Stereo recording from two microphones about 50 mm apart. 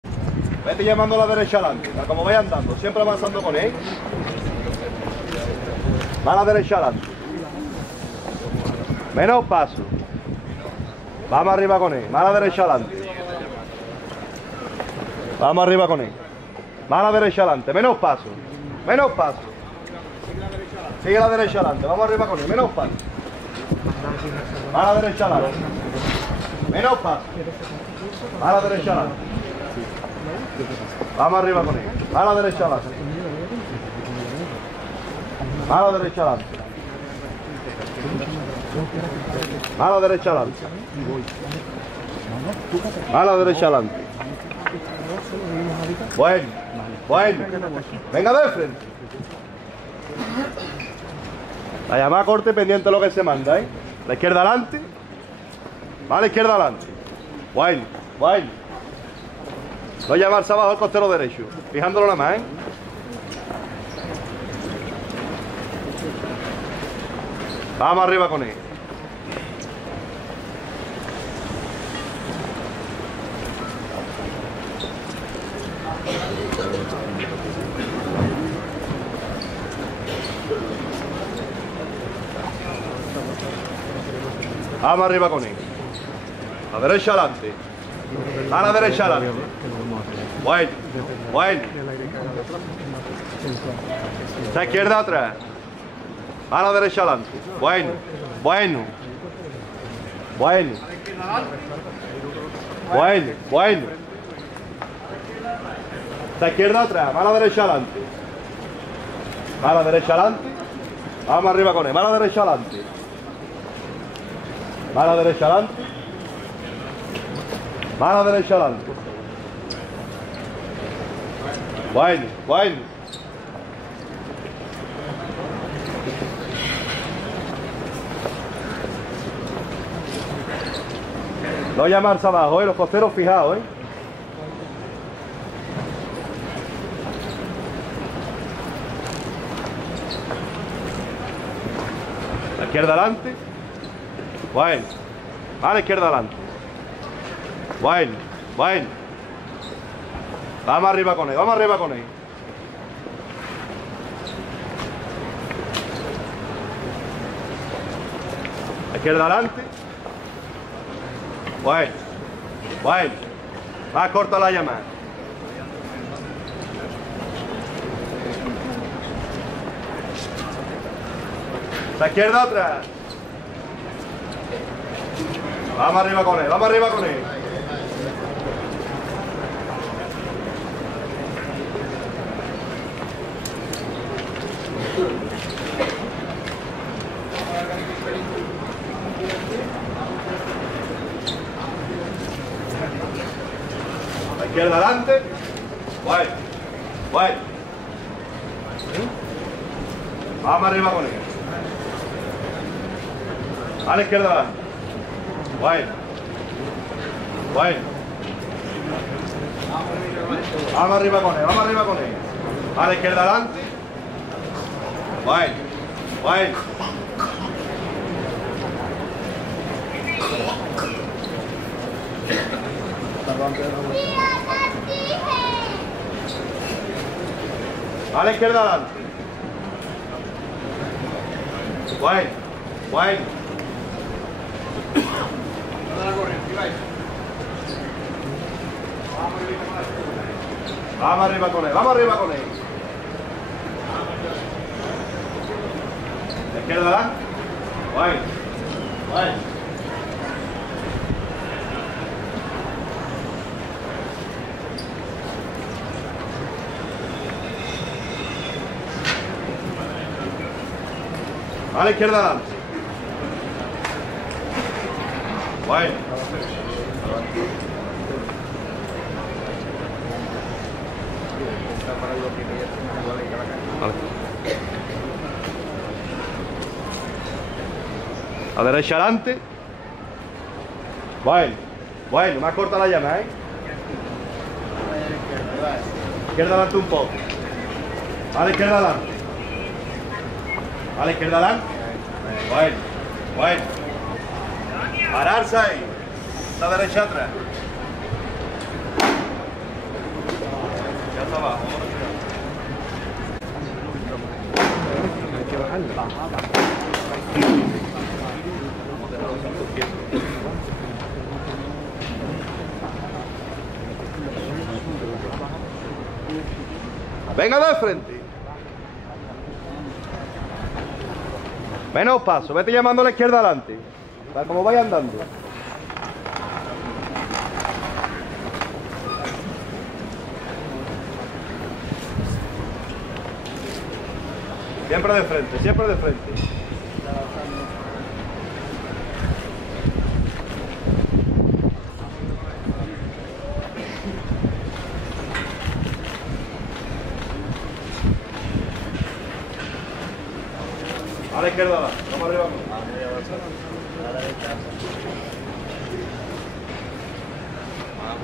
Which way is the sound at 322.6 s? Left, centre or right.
Left.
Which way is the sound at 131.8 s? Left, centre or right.
Left.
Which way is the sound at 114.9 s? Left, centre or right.
Left.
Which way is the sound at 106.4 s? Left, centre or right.
Left.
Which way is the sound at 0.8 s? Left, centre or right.
Left.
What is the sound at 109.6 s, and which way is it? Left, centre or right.
A man's voice, left.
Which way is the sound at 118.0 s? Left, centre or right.
Left.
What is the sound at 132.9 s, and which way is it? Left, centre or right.
Speech, left.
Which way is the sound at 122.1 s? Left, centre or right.
Left.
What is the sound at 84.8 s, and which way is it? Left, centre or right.
A man's voice, centre.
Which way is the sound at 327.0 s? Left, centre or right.
Right.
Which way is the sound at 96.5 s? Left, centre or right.
Centre.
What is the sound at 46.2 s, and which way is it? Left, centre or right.
A man's voice, right.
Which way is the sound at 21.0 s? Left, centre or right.
Centre.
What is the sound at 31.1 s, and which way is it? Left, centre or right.
A man's voice, centre.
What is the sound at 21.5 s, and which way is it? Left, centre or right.
A man's voice, centre.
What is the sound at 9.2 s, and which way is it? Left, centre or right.
Speech, centre.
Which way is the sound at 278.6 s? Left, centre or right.
Centre.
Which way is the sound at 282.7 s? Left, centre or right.
Right.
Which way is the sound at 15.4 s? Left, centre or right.
Right.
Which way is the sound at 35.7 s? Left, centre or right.
Right.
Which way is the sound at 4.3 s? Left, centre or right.
Right.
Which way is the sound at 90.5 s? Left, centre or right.
Centre.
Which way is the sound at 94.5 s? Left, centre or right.
Centre.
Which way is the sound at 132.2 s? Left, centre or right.
Left.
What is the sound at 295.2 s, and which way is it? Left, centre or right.
Speech, centre.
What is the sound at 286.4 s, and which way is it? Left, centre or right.
Speech, right.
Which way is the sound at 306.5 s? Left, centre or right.
Centre.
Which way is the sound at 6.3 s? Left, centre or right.
Centre.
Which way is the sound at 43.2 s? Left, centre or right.
Right.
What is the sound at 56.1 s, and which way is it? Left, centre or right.
A man's voice, right.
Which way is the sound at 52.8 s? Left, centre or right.
Right.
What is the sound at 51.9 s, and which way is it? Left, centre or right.
Speech, right.